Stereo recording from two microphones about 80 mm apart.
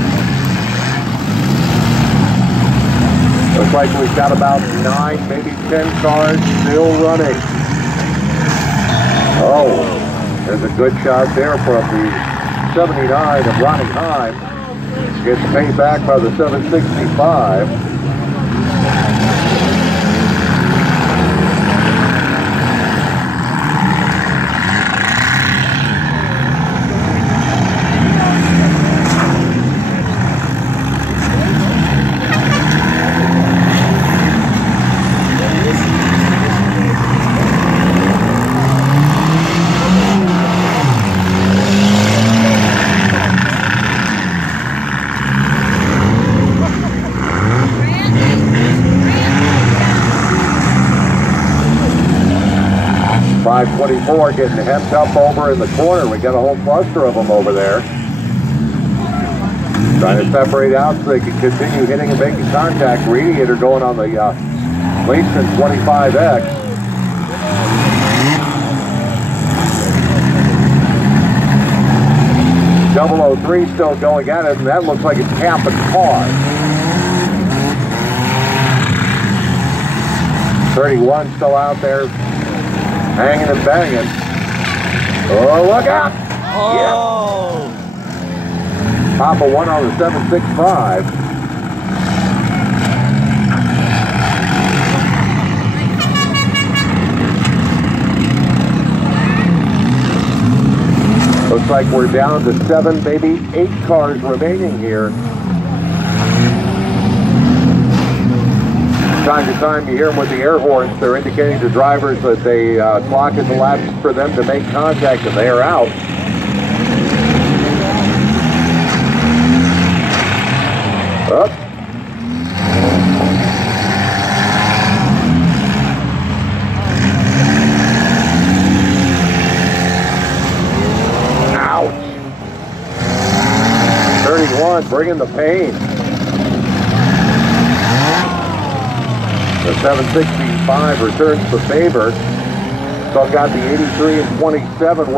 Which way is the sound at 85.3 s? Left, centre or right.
Centre.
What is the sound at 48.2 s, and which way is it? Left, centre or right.
Vehicle, centre.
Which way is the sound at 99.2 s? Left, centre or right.
Centre.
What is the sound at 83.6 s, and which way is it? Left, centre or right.
Speech, centre.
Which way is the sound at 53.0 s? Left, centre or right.
Centre.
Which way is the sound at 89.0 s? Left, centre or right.
Right.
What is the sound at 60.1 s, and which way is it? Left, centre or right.
Speech, centre.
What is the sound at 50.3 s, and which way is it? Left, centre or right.
Vehicle, left.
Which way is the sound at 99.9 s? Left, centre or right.
Centre.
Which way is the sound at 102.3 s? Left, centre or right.
Right.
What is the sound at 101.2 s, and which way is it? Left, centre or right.
Vehicle, left.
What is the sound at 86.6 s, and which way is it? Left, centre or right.
Speech, centre.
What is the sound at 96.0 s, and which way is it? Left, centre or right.
Vehicle, left.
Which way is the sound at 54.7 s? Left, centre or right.
Centre.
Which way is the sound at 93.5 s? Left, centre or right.
Centre.